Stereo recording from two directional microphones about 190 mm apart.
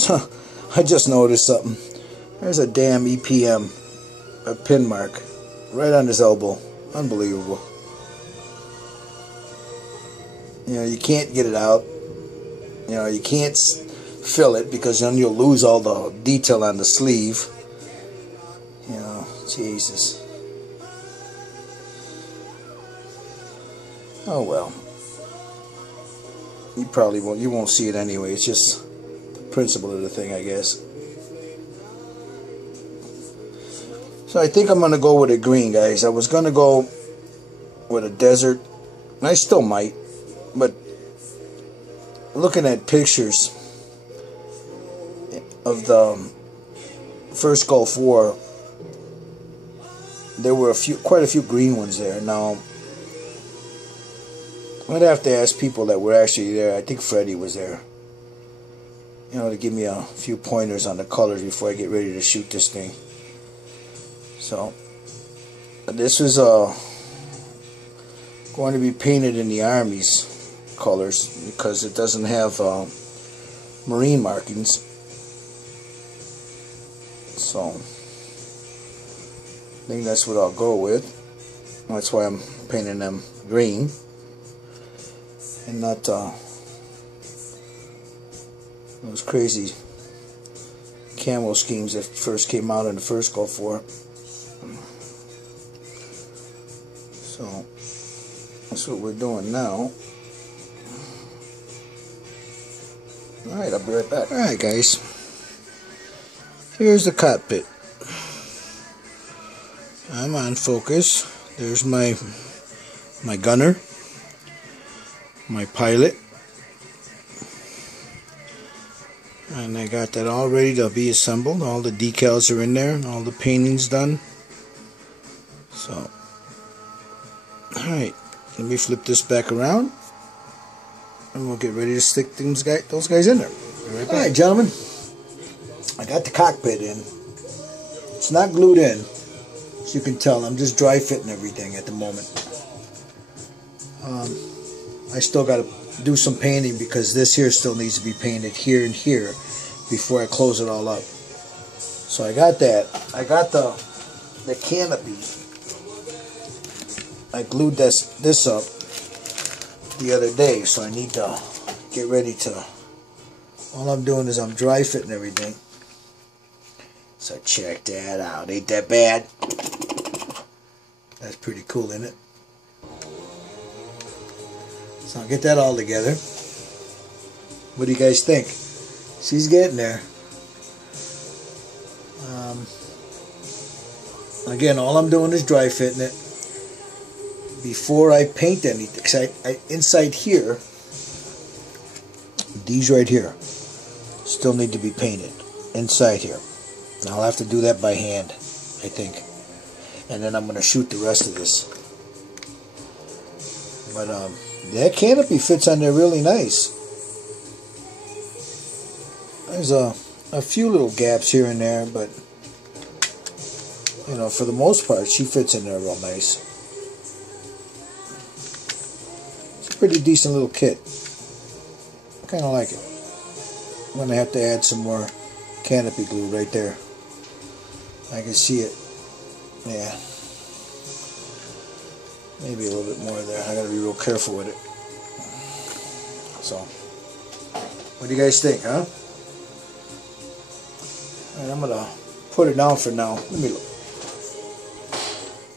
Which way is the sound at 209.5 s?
Centre (ahead or behind).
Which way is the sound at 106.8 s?
5° left (ahead or behind).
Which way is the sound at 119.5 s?
5° left (ahead or behind).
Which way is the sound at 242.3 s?
5° left (ahead or behind).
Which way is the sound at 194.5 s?
Centre (ahead or behind).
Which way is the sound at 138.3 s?
Centre (ahead or behind).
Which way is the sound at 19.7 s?
25° left (ahead or behind).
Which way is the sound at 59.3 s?
Centre (ahead or behind).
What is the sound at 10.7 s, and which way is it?
A man's voice, 5° left (ahead or behind).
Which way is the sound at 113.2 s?
Centre (ahead or behind).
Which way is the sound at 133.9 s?
Centre (ahead or behind).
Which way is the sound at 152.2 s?
Centre (ahead or behind).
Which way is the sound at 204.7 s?
Centre (ahead or behind).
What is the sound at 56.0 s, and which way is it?
Speech, 5° right (ahead or behind).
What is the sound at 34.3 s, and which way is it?
Speech, centre (ahead or behind).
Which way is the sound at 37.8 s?
Centre (ahead or behind).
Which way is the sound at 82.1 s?
Centre (ahead or behind).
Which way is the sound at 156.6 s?
5° left (ahead or behind).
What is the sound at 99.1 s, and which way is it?
Speech, 5° right (ahead or behind).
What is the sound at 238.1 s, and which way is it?
Speech, centre (ahead or behind).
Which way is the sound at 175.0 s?
Centre (ahead or behind).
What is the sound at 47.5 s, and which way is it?
Speech, 5° left (ahead or behind).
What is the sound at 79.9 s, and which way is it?
Speech, centre (ahead or behind).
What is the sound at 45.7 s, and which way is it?
Speech, 10° right (ahead or behind).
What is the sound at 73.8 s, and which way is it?
Speech, centre (ahead or behind).